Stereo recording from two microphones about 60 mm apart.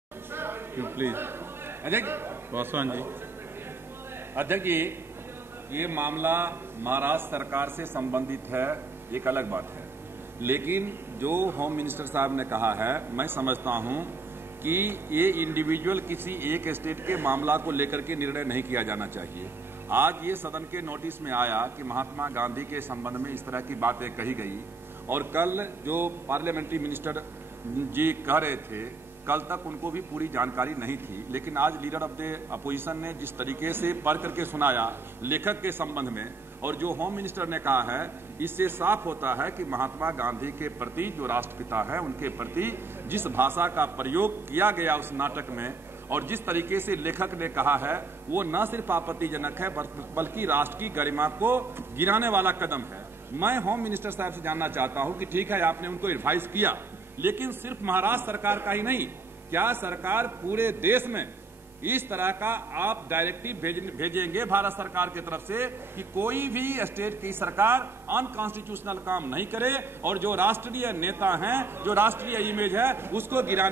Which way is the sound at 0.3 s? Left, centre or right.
Right.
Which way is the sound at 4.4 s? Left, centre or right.
Right.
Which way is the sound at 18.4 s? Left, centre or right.
Right.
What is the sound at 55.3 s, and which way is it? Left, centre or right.
A man's voice, right.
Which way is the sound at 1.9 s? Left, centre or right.
Right.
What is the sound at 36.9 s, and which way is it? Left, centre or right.
Speech, right.